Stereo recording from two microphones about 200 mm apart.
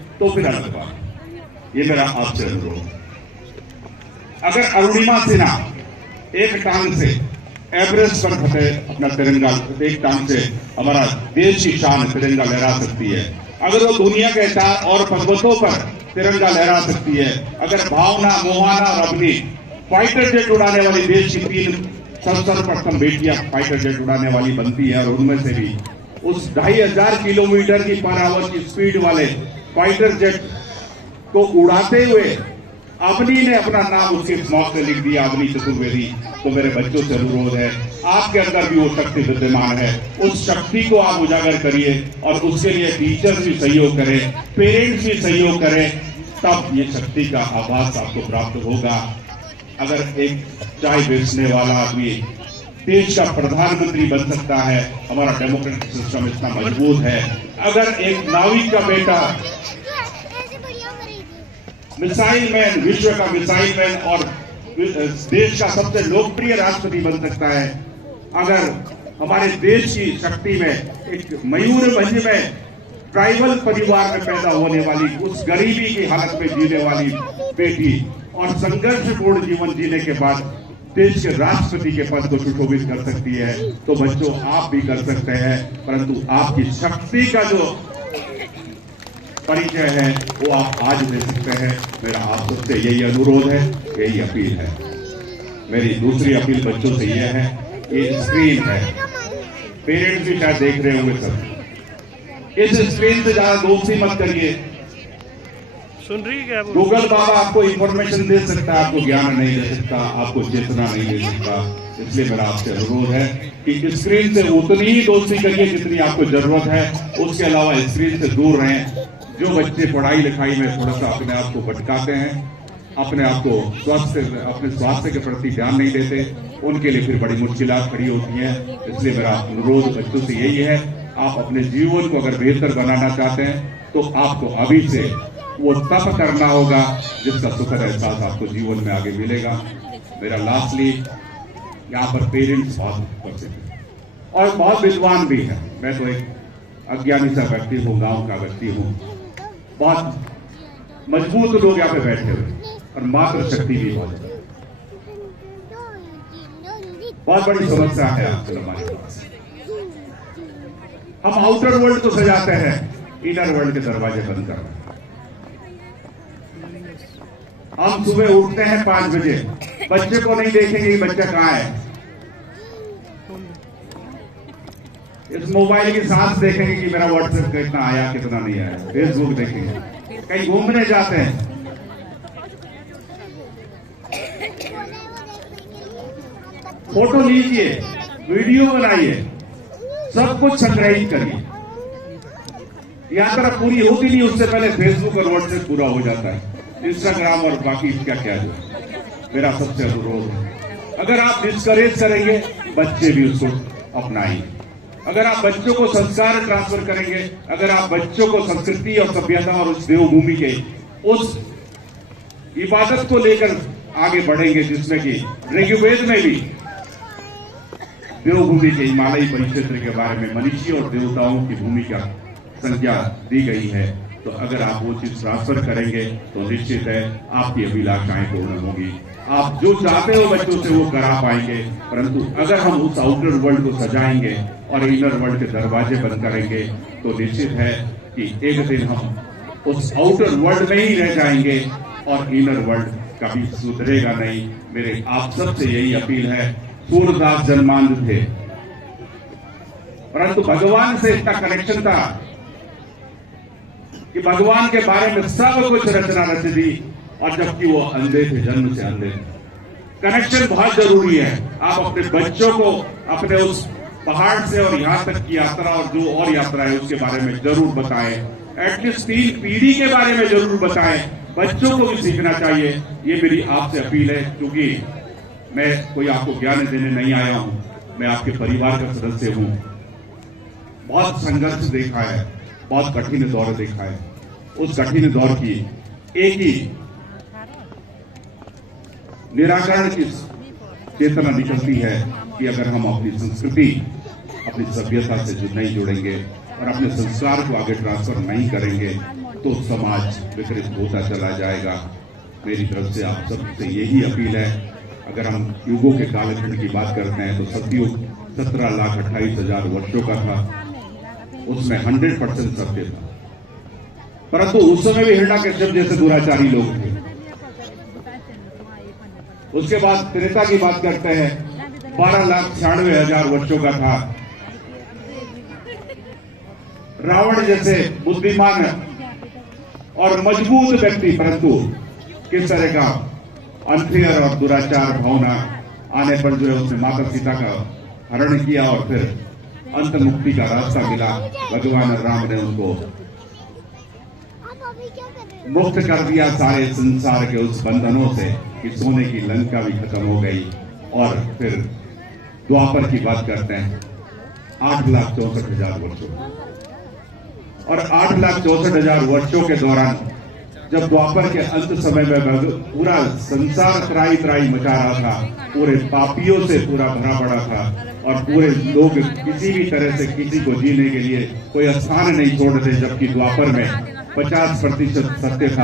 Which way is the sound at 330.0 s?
50° right (ahead or behind).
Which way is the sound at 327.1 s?
35° right (ahead or behind).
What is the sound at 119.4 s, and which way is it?
A man's voice, 60° right (ahead or behind).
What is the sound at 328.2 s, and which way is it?
A man's voice, 45° right (ahead or behind).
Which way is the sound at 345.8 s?
55° right (ahead or behind).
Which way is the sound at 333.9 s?
55° right (ahead or behind).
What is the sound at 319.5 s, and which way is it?
A man's voice, 55° right (ahead or behind).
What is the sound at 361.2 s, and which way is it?
A man's voice, 60° right (ahead or behind).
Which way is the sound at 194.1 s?
55° right (ahead or behind).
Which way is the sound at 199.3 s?
55° right (ahead or behind).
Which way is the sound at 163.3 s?
60° right (ahead or behind).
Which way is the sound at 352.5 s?
55° right (ahead or behind).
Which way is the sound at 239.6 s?
50° right (ahead or behind).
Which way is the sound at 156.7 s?
25° right (ahead or behind).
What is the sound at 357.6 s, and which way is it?
A man's voice, 55° right (ahead or behind).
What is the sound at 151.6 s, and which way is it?
A man's voice, 45° right (ahead or behind).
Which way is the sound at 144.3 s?
55° right (ahead or behind).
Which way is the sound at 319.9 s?
35° right (ahead or behind).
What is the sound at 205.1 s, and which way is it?
A man's voice, 55° right (ahead or behind).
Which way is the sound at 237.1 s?
50° right (ahead or behind).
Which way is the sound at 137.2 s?
30° right (ahead or behind).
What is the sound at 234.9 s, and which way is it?
A man's voice, 50° right (ahead or behind).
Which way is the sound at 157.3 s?
55° right (ahead or behind).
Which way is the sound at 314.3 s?
60° right (ahead or behind).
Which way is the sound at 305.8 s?
55° right (ahead or behind).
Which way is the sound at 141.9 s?
55° right (ahead or behind).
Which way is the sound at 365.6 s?
55° right (ahead or behind).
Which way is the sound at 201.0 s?
55° right (ahead or behind).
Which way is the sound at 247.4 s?
55° right (ahead or behind).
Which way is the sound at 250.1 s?
60° right (ahead or behind).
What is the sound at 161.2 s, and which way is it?
A man's voice, 55° right (ahead or behind).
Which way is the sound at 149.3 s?
55° right (ahead or behind).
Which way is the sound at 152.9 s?
60° right (ahead or behind).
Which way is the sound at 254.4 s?
50° right (ahead or behind).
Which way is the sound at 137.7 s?
60° right (ahead or behind).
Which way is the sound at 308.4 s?
60° right (ahead or behind).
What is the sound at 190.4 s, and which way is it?
A man's voice, 45° right (ahead or behind).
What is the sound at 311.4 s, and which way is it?
A man's voice, 60° right (ahead or behind).